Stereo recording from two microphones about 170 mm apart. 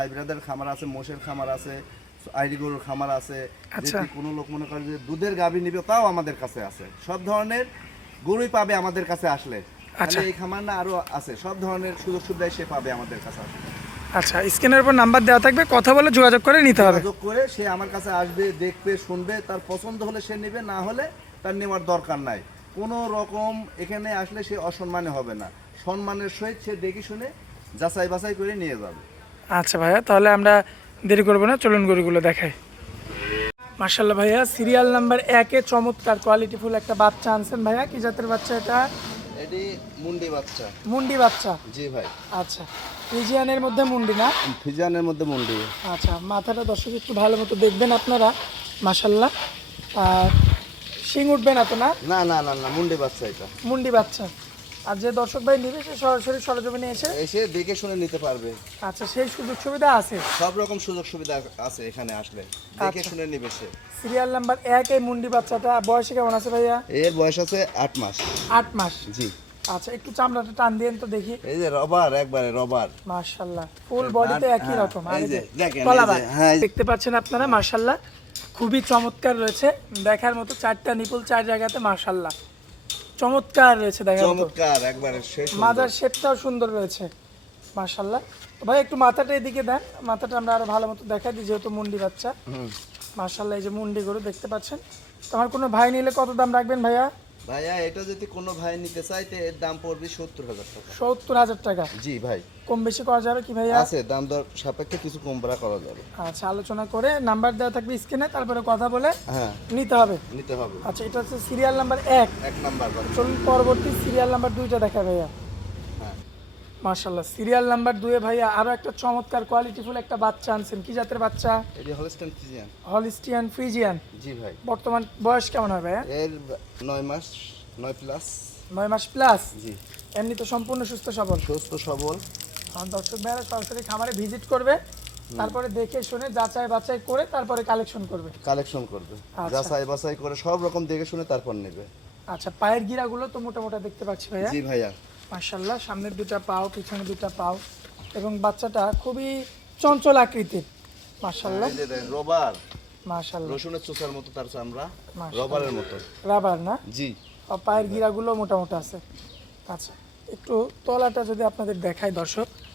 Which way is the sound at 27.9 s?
10° right (ahead or behind).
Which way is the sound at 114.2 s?
20° right (ahead or behind).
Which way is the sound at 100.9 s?
30° right (ahead or behind).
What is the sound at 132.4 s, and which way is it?
Water, 45° right (ahead or behind).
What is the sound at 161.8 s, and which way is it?
Speech, 5° right (ahead or behind).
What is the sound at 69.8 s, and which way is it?
Speech, 20° right (ahead or behind).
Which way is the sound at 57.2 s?
40° left (ahead or behind).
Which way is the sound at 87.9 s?
25° right (ahead or behind).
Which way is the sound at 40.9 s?
20° right (ahead or behind).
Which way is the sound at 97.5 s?
40° left (ahead or behind).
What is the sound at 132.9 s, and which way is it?
Speech, 40° right (ahead or behind).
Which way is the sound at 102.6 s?
30° right (ahead or behind).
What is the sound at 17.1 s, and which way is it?
Speech, 25° right (ahead or behind).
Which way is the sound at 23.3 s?
15° right (ahead or behind).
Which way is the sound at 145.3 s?
15° right (ahead or behind).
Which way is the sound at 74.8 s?
5° right (ahead or behind).